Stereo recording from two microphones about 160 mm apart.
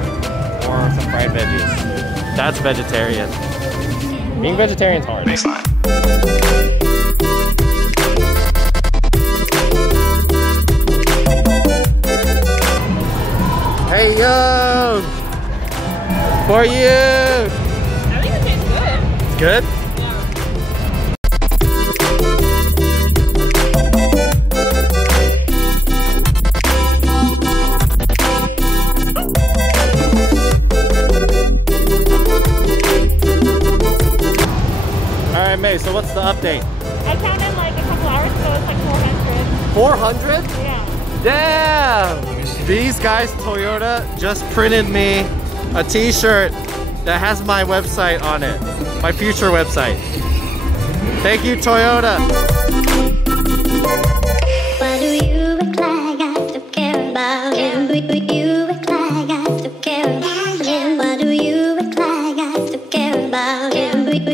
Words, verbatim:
Or some fried veggies. That's vegetarian. Being vegetarian's hard. Baseline. Hey yo! For you! I think it tastes good. It's good? Alright, May, so what's the update? I counted like a couple hours ago, it's like four hundred. four hundred? Yeah. Damn! These guys, Toyota, just printed me a t-shirt that has my website on it. My future website. Thank you, Toyota. Why do you act like I still care about him? Do you act like I still care about him? Why do you act like I still care about him?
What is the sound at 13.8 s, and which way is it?
Music, 20° left (ahead or behind).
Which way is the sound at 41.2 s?
10° right (ahead or behind).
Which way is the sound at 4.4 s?
40° left (ahead or behind).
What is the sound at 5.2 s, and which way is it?
Music, centre (ahead or behind).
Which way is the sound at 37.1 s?
40° left (ahead or behind).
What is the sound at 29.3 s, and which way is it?
Music, centre (ahead or behind).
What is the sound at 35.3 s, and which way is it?
Music, 25° right (ahead or behind).